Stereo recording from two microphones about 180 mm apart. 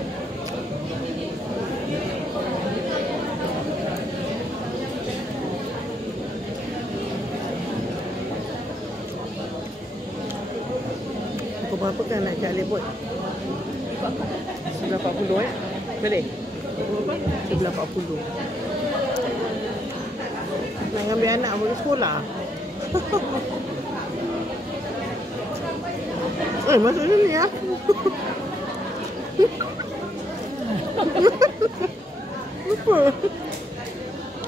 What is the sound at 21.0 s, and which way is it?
Speech, 20° right (ahead or behind).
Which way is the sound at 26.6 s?
15° right (ahead or behind).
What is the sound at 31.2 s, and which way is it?
Speech, 20° right (ahead or behind).